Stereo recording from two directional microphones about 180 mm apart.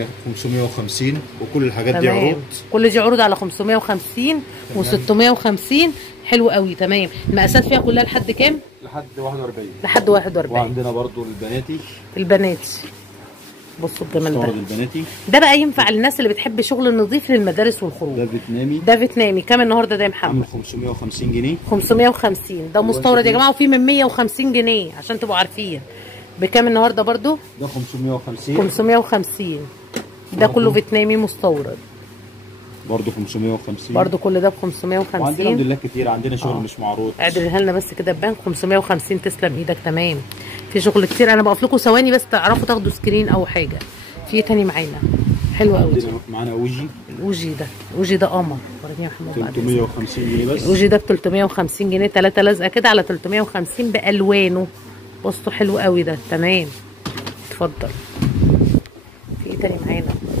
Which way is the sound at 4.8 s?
20° left (ahead or behind).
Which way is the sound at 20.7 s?
45° left (ahead or behind).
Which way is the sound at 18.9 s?
15° left (ahead or behind).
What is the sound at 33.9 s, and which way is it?
Speech, 15° left (ahead or behind).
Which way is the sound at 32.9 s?
45° left (ahead or behind).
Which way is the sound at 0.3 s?
65° left (ahead or behind).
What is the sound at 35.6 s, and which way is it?
Speech, 35° left (ahead or behind).